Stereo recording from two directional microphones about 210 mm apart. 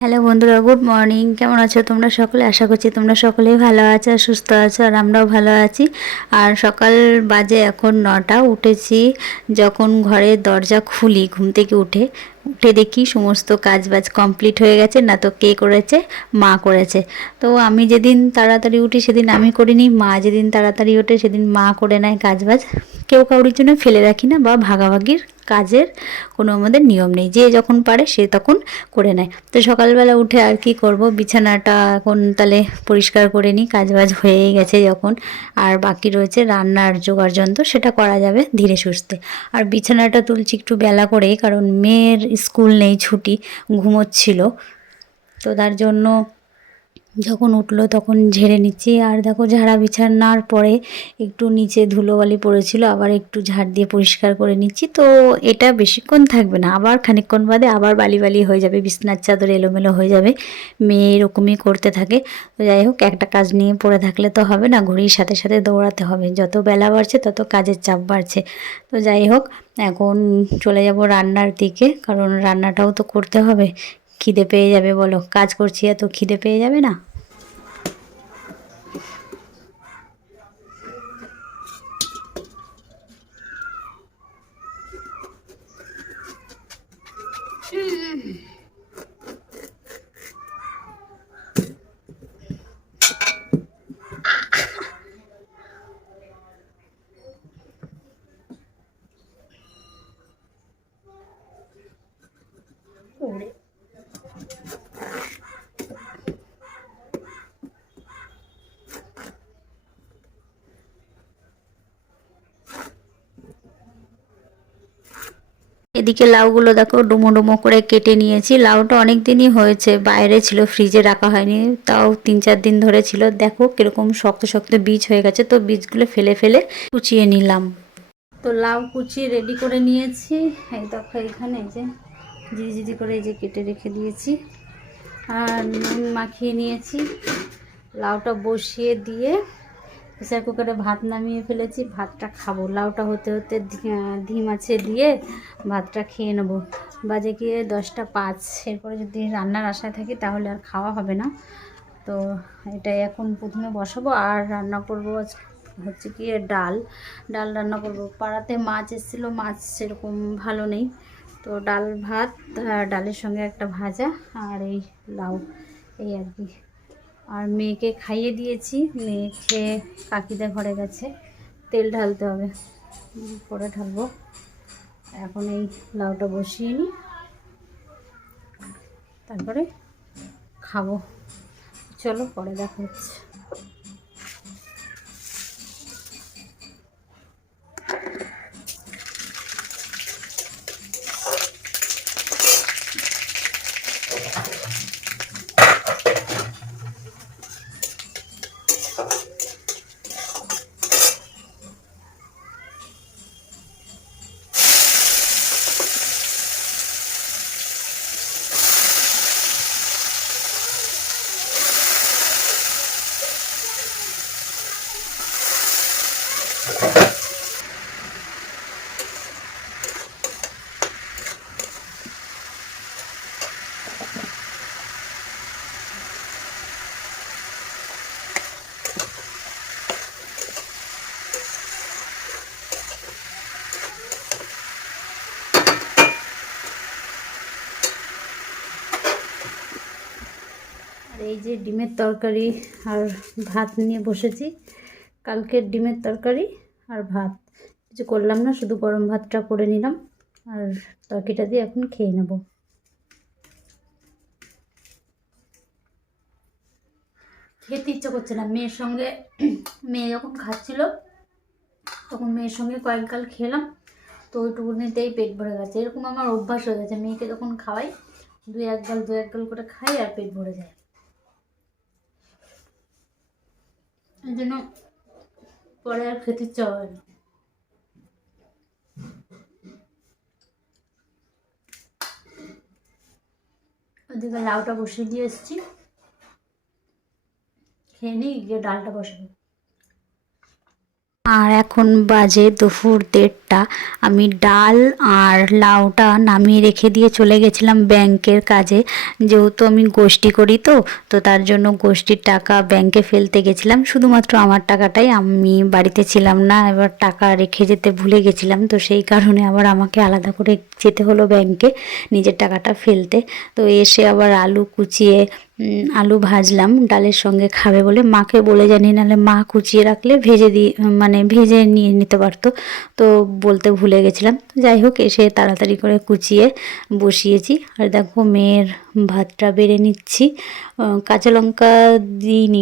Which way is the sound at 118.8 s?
45° right (ahead or behind).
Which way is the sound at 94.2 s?
Centre (ahead or behind).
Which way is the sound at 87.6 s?
5° left (ahead or behind).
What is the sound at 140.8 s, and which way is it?
A woman's voice, 25° right (ahead or behind).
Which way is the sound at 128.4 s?
5° right (ahead or behind).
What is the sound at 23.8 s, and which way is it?
Speech, 45° right (ahead or behind).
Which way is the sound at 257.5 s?
5° right (ahead or behind).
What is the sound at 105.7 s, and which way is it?
Crow, 5° left (ahead or behind).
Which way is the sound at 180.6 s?
10° right (ahead or behind).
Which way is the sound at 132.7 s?
40° right (ahead or behind).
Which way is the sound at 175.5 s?
15° right (ahead or behind).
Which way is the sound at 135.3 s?
10° right (ahead or behind).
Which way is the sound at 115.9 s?
45° right (ahead or behind).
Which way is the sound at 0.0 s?
45° right (ahead or behind).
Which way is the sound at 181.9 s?
5° right (ahead or behind).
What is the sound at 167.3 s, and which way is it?
A woman's voice, centre (ahead or behind).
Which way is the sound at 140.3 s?
10° right (ahead or behind).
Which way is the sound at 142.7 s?
10° right (ahead or behind).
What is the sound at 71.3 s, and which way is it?
Speech, 40° right (ahead or behind).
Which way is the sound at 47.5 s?
40° right (ahead or behind).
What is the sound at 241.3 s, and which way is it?
Speech, 10° right (ahead or behind).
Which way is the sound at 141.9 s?
10° right (ahead or behind).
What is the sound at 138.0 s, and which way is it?
Speech, 5° right (ahead or behind).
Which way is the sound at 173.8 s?
10° right (ahead or behind).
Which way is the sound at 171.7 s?
10° right (ahead or behind).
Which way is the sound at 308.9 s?
45° right (ahead or behind).